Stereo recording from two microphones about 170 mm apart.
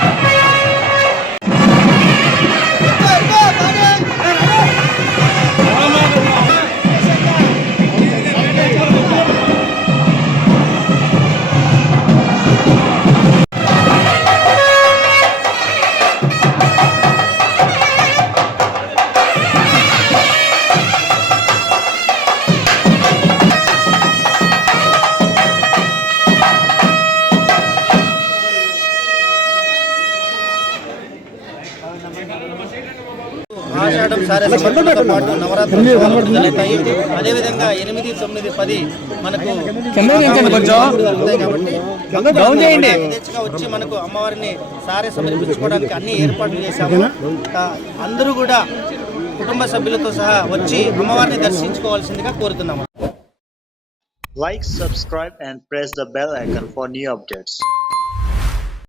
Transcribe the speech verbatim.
ఆషాఢం సారెలతో పాటు నవరాత్రులు మొదలవుతాయి. అదేవిధంగా ఎనిమిది తొమ్మిది పది మనకు కాబట్టి వచ్చి మనకు అమ్మవారిని సారె సమర్పించుకోవడానికి అన్ని ఏర్పాట్లు చేశాము. అందరూ కూడా కుటుంబ సభ్యులతో సహా వచ్చి అమ్మవారిని దర్శించుకోవాల్సిందిగా కోరుతున్నాము. Like, subscribe and press the bell icon for new updates.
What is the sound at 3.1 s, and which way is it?
Music, 20° left (ahead or behind).